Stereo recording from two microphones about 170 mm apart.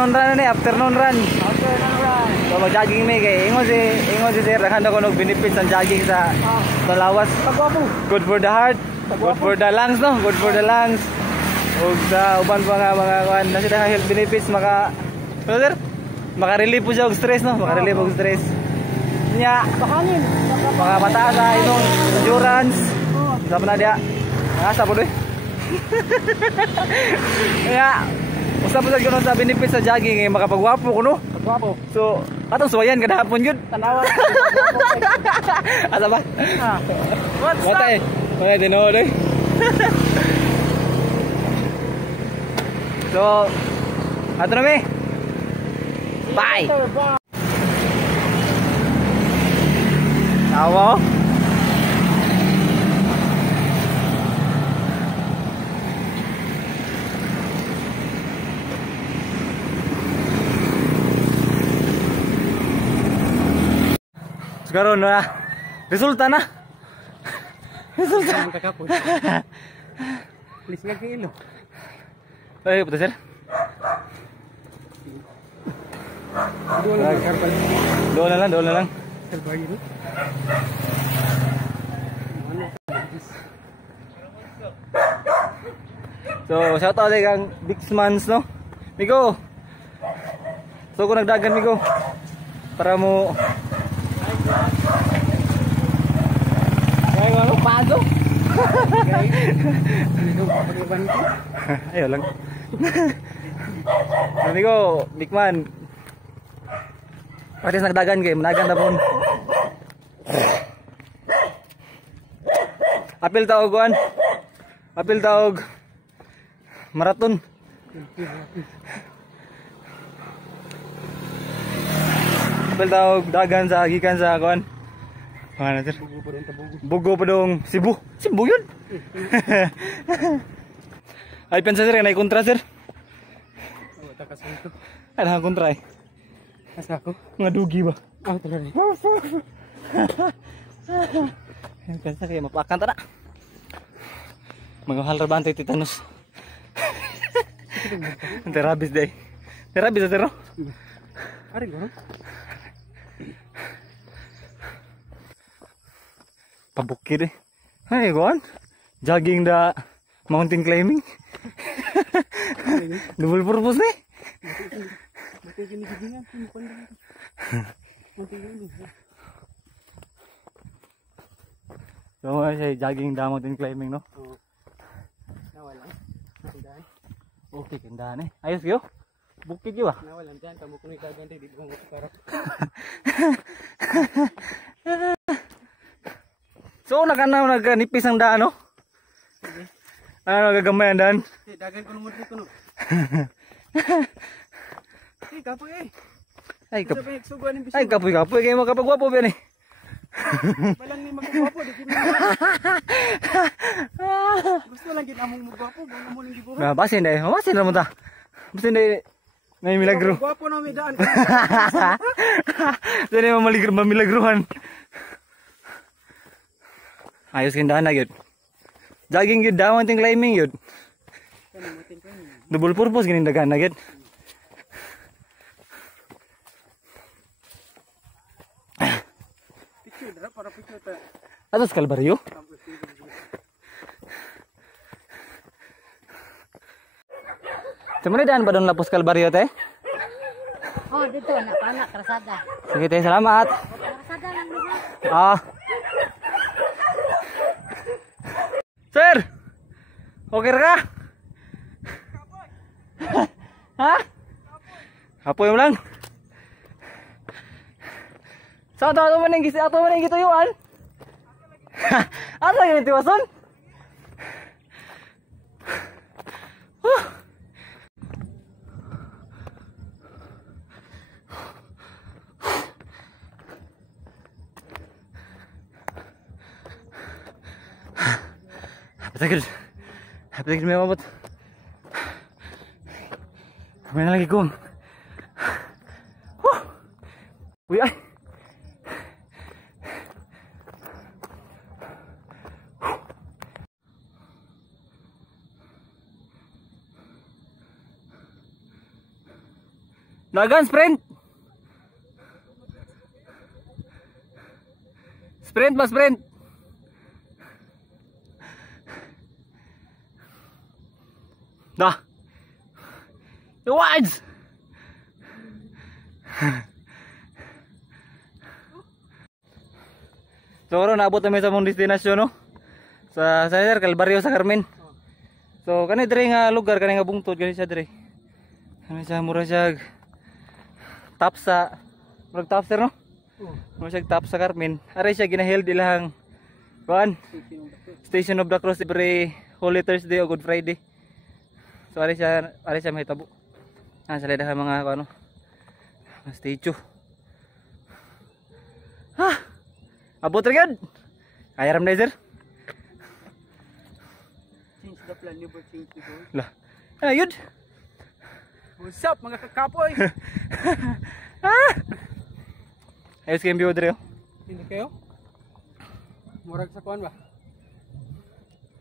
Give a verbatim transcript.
Run ni afternoon run. Afternoon run. So mag-jogging mi kay ingon si ingon si sir naghan ko og benefits ang jogging sa sa lawas. Pagwapo. Good for the heart, good for the lungs no, good for the lungs. Ug sa uban pa nga mga kuan na sila health benefits maka so, sir, maka-relieve po siya og stress no, maka-relieve og stress. Nya, bahangin, maka mataas sa imong endurance. Oh. Sa na dia. Asa po doy. Ya. Usa pa sad kuno sa benefits sa jogging eh makapagwapo kuno. Pagwapo. So, atong suwayan kada hapon gyud. Tanawa. Asa ba? Ha. What's up? Watay. Watay dino doy. So, ato na mi. Bye. Awo. Karon na resulta na. Resulta ang kakapon. Please nga kilo. Ay, puto sir. Doon na lang, doon na lang, doon na lang. So, shout out kang Bixmans no. Migo. So ko nagdagan migo. Para mo Kaya ano paso? Ayo lang. Amigo, Bigman. Patis nagdagan kay managan ta pon. Apil taog kuan. Apil taog maraton. Apil taog dagan sa gikan sa kuan. Mana sir? Bugo pa dong Cebu. Cebu yun. Ay pensa sir naik kontra sir. Oh, takas ito. Ada kontra eh. Asa ako? Ngadugi ba? Ah, talaga. Pensa kay mapakan ta na. Magahal ra bantay tetanus. Terabis day. Terabis sir no? Ari ko. Pabukid eh. Hey, go on. Jogging the mountain climbing. Double purpose eh. So, say jogging the mountain climbing, no? Oo. Nawala. Kandahan. Okay, kandahan eh. Ayos kayo? Bukid yun ah. Nawala dyan. Kamu kung ikaganda, di ko makakarap. So, nakanaw nagkanipis ang daan, no? Ah, gagamay andan. Dagan ko lumot ko no. Ay, kapoy eh. Ay, kapoy. Ay, kapoy kapoy kay makapagwapo ba ni. Balang ni magwapo di kini. Gusto lang gid among magwapo, bang mo lang giburo. Ba, basin dai. Basin ra mo ta. Basin dai. May milagro. Magwapo na mi daan. Dili mo maligro, mamilagruhan. Ayos kindahan na gyud. Jogging gyud daw anting climbing gyud. Double purpose gini dagan na gyud. Picture dra para picture ta. Atas Kalbaryo. Cuma daan ba doon lapos Kalbaryo teh? Oh, dito na panak Krasada. Sige teh, salamat. Krasada lang lugar. Ah. Sir, oke ka? Hah? Kapoy mo lang? Saan tayo mo nang gisi ato mo nang gituyuan? Ano yung tiwason? Huh? Betul, betul may mabot. May na lagi kong. Uy ay. Lagan sprint. Sprint mas sprint. Dah. Awards. So, naabot kami sa mong destinasyon no. Sa sa sir Kalbaryo sa Carmen. So, kani dire nga lugar kani nga bungtod kani siya dire. Kani siya mura siya tapsa. Murag tapser no? Mura siya tapsa Carmen. Are siya ginaheld ilang kuan. Station of the Cross every Holy Thursday o Good Friday. So ari siya, ari siya mahitabo. Ah, sa ledahan mga ano. Statue. Ah. Abot ra gyud. Kaya ram laser. Change the plan, never change the goal. Lah. Ah, yun. What's up mga kakapoy? Ah. Ayos kayong view dre. Hindi kayo? Murag sa kuan ba?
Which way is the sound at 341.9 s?
10° left (ahead or behind).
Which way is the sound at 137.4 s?
45° right (ahead or behind).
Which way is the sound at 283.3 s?
35° right (ahead or behind).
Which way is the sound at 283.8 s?
15° right (ahead or behind).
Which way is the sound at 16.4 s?
5° left (ahead or behind).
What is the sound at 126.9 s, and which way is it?
Speech, 15° left (ahead or behind).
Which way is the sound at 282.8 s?
50° right (ahead or behind).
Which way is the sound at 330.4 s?
5° left (ahead or behind).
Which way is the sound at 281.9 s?
5° left (ahead or behind).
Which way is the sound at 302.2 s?
Centre (ahead or behind).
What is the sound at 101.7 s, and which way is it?
Speech, 10° left (ahead or behind).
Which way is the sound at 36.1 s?
60° left (ahead or behind).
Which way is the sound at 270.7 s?
15° left (ahead or behind).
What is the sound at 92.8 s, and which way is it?
Speech, 5° left (ahead or behind).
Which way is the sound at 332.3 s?
10° left (ahead or behind).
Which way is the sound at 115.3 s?
15° left (ahead or behind).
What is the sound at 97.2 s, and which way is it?
Speech, 30° right (ahead or behind).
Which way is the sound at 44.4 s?
15° left (ahead or behind).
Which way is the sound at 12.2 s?
10° left (ahead or behind).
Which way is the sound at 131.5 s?
30° left (ahead or behind).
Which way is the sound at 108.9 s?
40° right (ahead or behind).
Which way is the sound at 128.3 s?
Centre (ahead or behind).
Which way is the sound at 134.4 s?
25° left (ahead or behind).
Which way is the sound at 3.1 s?
10° left (ahead or behind).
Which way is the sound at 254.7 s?
Centre (ahead or behind).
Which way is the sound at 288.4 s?
10° left (ahead or behind).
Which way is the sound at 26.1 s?
5° left (ahead or behind).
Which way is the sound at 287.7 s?
15° left (ahead or behind).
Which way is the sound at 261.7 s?
5° left (ahead or behind).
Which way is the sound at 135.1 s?
20° right (ahead or behind).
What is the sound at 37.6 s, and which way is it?
Speech, 55° left (ahead or behind).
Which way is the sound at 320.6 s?
Centre (ahead or behind).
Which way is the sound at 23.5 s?
10° left (ahead or behind).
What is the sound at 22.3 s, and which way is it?
Speech, 10° left (ahead or behind).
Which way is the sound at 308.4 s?
10° left (ahead or behind).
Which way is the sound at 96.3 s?
10° right (ahead or behind).